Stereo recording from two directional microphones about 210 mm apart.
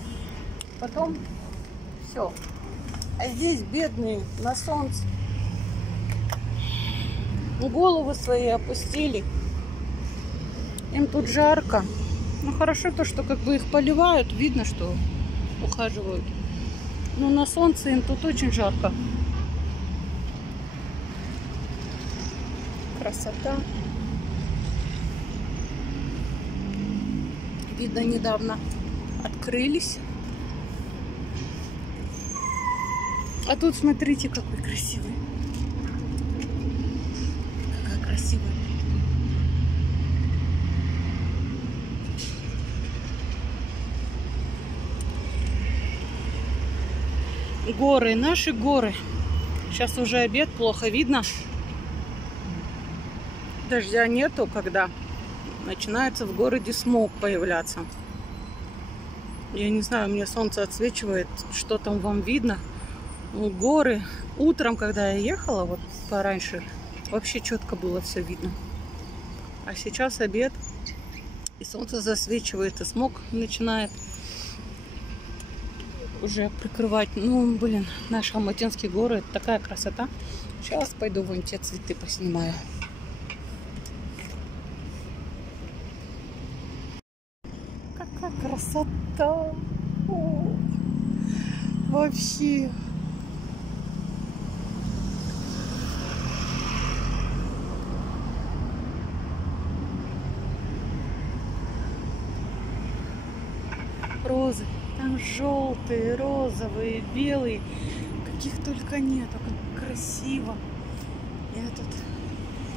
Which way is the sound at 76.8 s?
10° left (ahead or behind).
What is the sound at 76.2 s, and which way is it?
Speech, 30° left (ahead or behind).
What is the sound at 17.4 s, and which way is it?
Speech, 20° left (ahead or behind).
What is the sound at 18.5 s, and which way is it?
Speech, 5° right (ahead or behind).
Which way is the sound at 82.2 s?
15° left (ahead or behind).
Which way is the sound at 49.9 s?
5° left (ahead or behind).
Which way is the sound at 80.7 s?
10° left (ahead or behind).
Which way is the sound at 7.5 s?
10° left (ahead or behind).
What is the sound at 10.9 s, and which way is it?
Speech, 15° left (ahead or behind).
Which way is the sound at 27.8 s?
15° left (ahead or behind).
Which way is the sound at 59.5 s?
Centre (ahead or behind).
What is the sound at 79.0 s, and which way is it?
Speech, centre (ahead or behind).